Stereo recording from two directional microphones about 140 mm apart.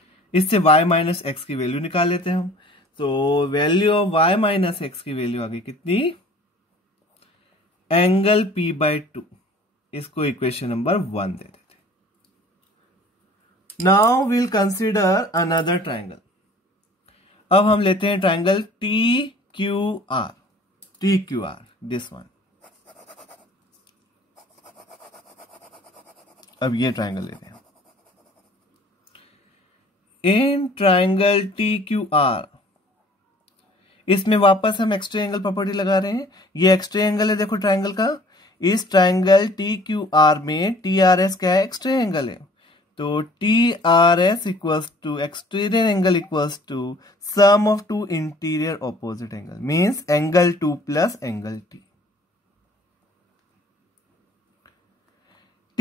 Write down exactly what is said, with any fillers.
इससे y minus x की value निकाल लेते हैं हम। तो value of y minus x की वैल्यू आ गई कितनी, एंगल p बाई टू। इसको इक्वेशन नंबर वन दे देते। Now will consider another triangle. अब हम लेते हैं triangle T Q R, T Q R, this one. अब ये ट्राइंगल लेते हैं। In triangle T Q R, इसमें वापस हम एक्स्ट्रा एंगल प्रॉपर्टी लगा रहे हैं। ये एक्स्ट्रा एंगल है, देखो ट्राइंगल का। इस ट्राइंगल टी क्यू आर में टी आर एस क्या है, एक्स्ट्रा एंगल है। तो T R S equals to exterior angle equals to some of to interior opposite angle, means angle two plus angle T.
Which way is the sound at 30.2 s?
40° left (ahead or behind).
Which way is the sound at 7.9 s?
45° left (ahead or behind).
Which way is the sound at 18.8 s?
35° left (ahead or behind).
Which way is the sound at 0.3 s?
40° left (ahead or behind).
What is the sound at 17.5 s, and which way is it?
Speech, 45° left (ahead or behind).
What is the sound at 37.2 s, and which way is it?
Speech, 30° left (ahead or behind).